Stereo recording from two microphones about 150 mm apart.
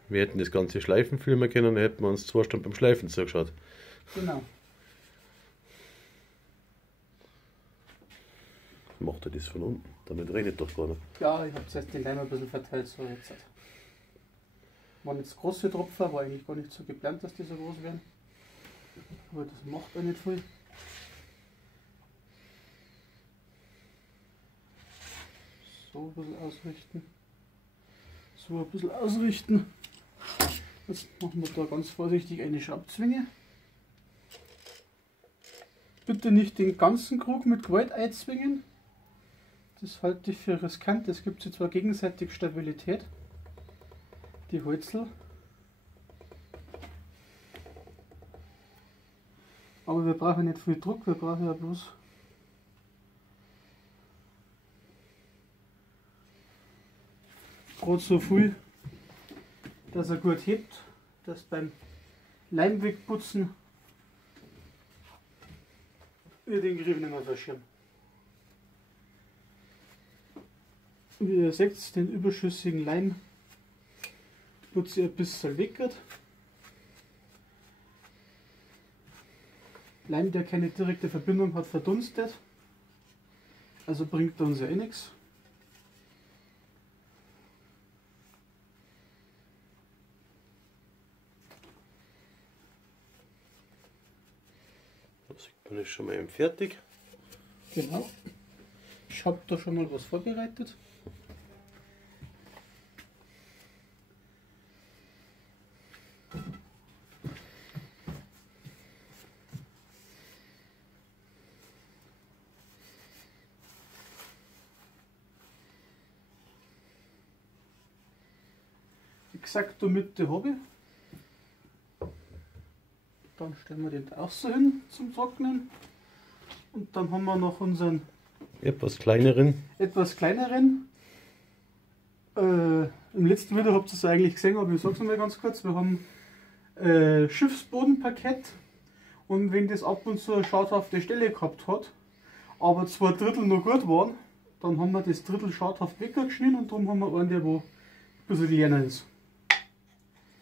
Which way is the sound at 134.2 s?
20° left (ahead or behind).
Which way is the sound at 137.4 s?
5° right (ahead or behind).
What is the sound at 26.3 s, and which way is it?
Speech, centre (ahead or behind).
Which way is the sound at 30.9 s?
40° left (ahead or behind).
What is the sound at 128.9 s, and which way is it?
Speech, 5° left (ahead or behind).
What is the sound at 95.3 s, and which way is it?
Speech, 5° right (ahead or behind).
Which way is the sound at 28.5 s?
35° left (ahead or behind).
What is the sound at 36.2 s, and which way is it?
Speech, 40° left (ahead or behind).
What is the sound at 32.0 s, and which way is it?
Speech, 25° left (ahead or behind).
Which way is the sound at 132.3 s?
25° left (ahead or behind).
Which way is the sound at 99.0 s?
60° left (ahead or behind).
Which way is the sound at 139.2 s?
25° left (ahead or behind).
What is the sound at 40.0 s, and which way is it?
Speech, 40° left (ahead or behind).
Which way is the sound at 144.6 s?
15° left (ahead or behind).